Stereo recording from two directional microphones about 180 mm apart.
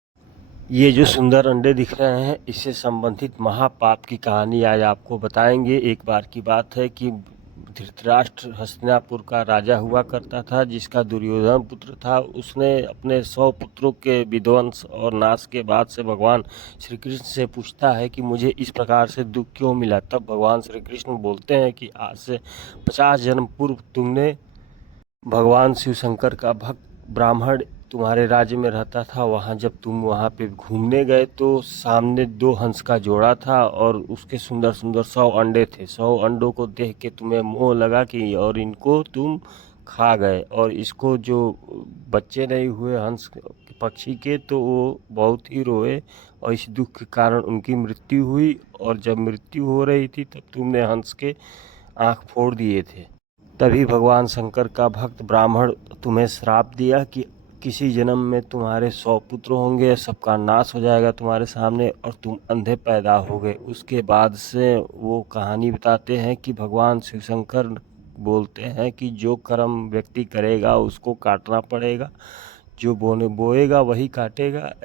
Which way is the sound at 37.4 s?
45° right (ahead or behind).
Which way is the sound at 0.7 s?
45° right (ahead or behind).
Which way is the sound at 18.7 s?
55° right (ahead or behind).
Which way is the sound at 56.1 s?
45° right (ahead or behind).